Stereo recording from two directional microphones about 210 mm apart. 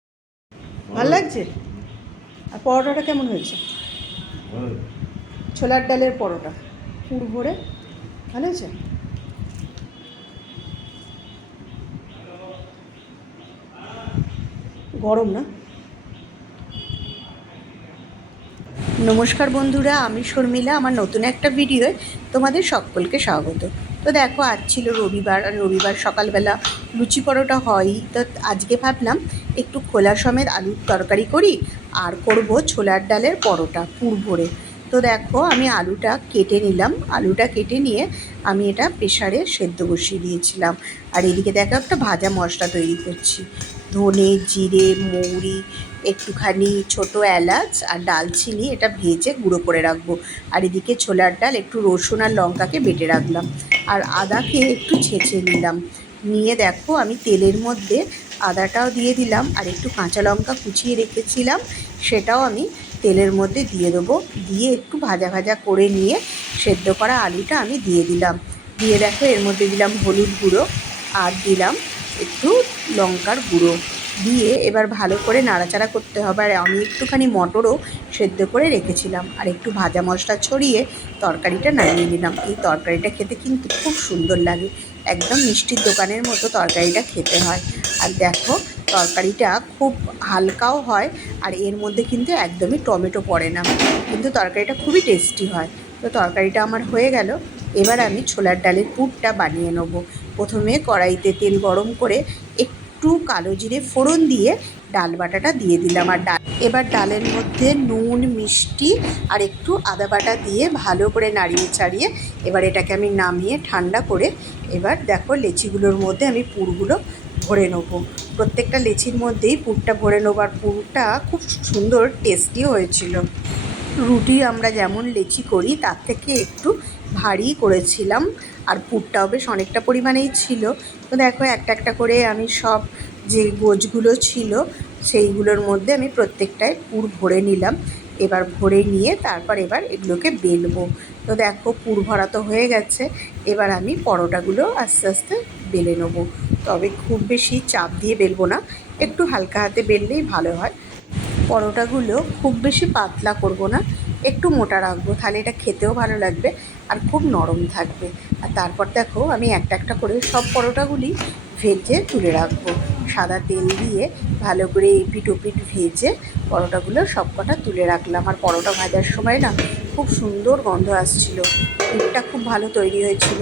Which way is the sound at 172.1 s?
10° right (ahead or behind).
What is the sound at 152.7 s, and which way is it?
Speech, 10° right (ahead or behind).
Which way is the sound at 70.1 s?
10° left (ahead or behind).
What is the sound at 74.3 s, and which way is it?
A woman's voice, 5° right (ahead or behind).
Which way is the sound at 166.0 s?
10° right (ahead or behind).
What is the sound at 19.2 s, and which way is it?
Speech, 5° right (ahead or behind).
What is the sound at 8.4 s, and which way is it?
A woman's voice, 15° left (ahead or behind).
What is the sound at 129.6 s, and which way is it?
A woman's voice, centre (ahead or behind).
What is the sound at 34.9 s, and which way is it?
A woman's voice, 5° right (ahead or behind).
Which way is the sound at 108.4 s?
15° right (ahead or behind).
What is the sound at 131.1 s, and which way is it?
A woman's voice, 10° right (ahead or behind).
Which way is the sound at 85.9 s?
Centre (ahead or behind).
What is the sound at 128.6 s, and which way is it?
A woman's voice, 10° left (ahead or behind).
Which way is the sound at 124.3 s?
10° right (ahead or behind).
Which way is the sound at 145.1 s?
5° right (ahead or behind).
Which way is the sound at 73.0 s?
5° left (ahead or behind).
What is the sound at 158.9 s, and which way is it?
Speech, 10° right (ahead or behind).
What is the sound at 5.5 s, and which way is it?
A woman's voice, 15° left (ahead or behind).